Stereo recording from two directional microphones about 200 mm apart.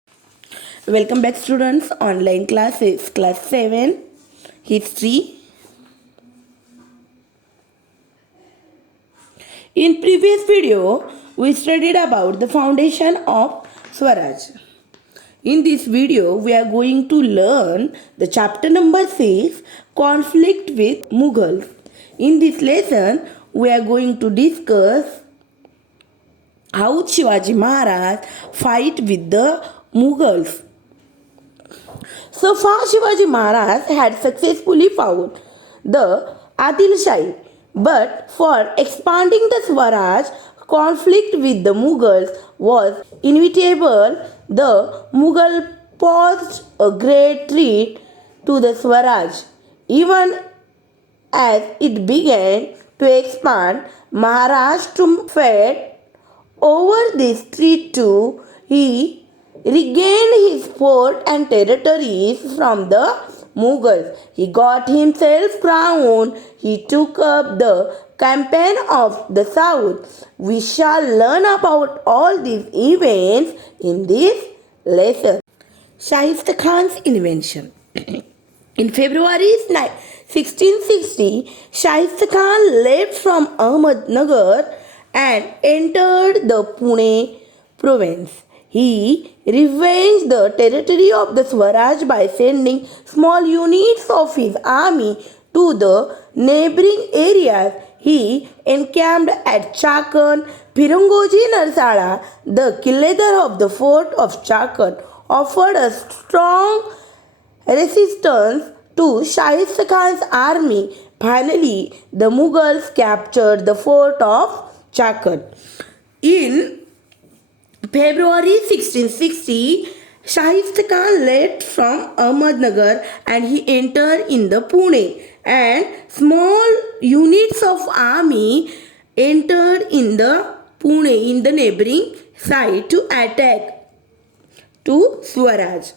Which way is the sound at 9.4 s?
40° right (ahead or behind).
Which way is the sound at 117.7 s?
60° right (ahead or behind).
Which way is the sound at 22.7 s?
50° right (ahead or behind).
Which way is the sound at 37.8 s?
20° right (ahead or behind).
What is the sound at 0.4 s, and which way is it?
Speech, 25° right (ahead or behind).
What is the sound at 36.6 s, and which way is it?
Speech, 30° right (ahead or behind).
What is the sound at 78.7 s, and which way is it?
A woman's voice, 45° right (ahead or behind).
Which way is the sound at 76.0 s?
35° right (ahead or behind).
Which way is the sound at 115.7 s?
60° right (ahead or behind).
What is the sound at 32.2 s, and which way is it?
A woman's voice, 20° right (ahead or behind).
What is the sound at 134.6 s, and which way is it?
Speech, 45° right (ahead or behind).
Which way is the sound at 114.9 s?
35° right (ahead or behind).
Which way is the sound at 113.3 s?
20° right (ahead or behind).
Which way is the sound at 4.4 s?
35° right (ahead or behind).